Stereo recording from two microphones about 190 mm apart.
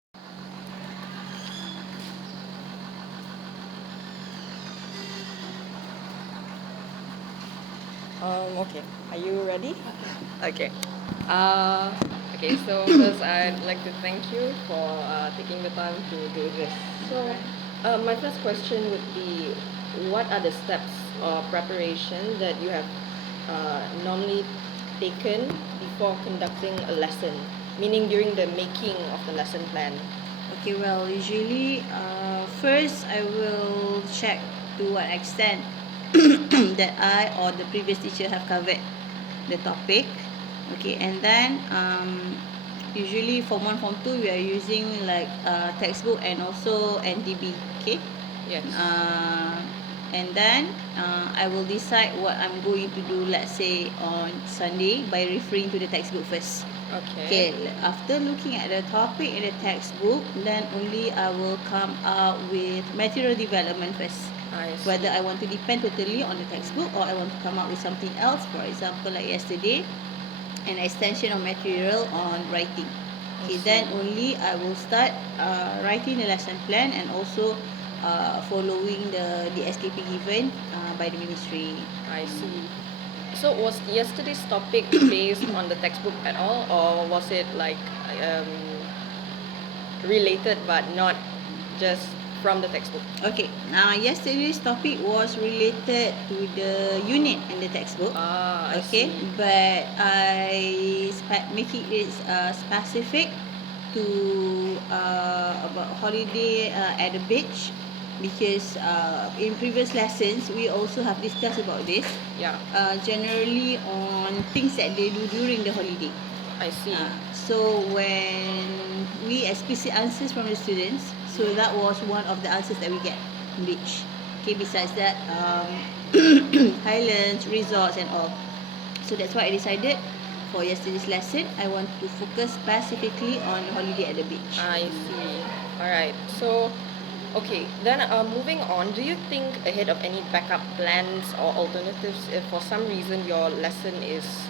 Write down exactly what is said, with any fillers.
Um, okay, are you ready? Okay. Uh, okay, so first I'd like to thank you for uh, taking the time to do this. So, uh, my first question would be, what are the steps or preparation that you have uh, normally taken before conducting a lesson, meaning during the making of the lesson plan? Okay, well, usually, uh, first I will check to what extent that I or the previous teacher have covered the topic. Okay, and then um, usually form one, form two, we are using like uh, textbook and also N D B. Okay. Yes. Uh, and then uh, I will decide what I'm going to do. Let's say on Sunday by referring to the textbook first. Okay. Okay. After looking at the topic in the textbook, then only I will come out with material development first. I Whether I want to depend totally on the textbook or I want to come up with something else. For example, like yesterday, an extension of material on writing. Okay, then only I will start uh, writing the lesson plan and also uh, following the, the S K P given uh, by the ministry. I see. So was yesterday's topic based on the textbook at all, or was it like um, related but not just from the textbook? Okay. Uh, yesterday's topic was related to the unit in the textbook. Ah, I okay. see. But I spe- make it uh, specific to uh, about holiday uh, at the beach, because uh, in previous lessons we also have discussed about this. Yeah. Uh, generally on things that they do during the holiday. I see. Uh, so when we explicit answers from the students, so that was one of the answers that we get in beach. Okay, besides that, um, highlands, resorts and all. So that's why I decided for yesterday's lesson, I want to focus specifically on holiday at the beach. I see. Alright, so, okay, then uh, moving on, do you think ahead of any backup plans or alternatives if for some reason your lesson is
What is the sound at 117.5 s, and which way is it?
Speech, 55° left (ahead or behind).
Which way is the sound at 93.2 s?
50° left (ahead or behind).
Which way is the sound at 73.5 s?
50° left (ahead or behind).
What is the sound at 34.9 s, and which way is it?
Speech, 50° left (ahead or behind).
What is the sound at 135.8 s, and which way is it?
Speech, 45° right (ahead or behind).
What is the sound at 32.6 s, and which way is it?
Speech, 50° left (ahead or behind).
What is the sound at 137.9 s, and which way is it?
Speech, 50° right (ahead or behind).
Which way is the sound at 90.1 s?
40° right (ahead or behind).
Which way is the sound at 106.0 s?
55° left (ahead or behind).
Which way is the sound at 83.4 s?
45° right (ahead or behind).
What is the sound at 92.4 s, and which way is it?
Speech, 50° right (ahead or behind).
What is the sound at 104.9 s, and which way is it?
Mantra, 55° left (ahead or behind).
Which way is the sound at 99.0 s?
55° left (ahead or behind).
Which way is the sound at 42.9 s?
50° left (ahead or behind).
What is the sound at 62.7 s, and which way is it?
A woman's voice, 50° left (ahead or behind).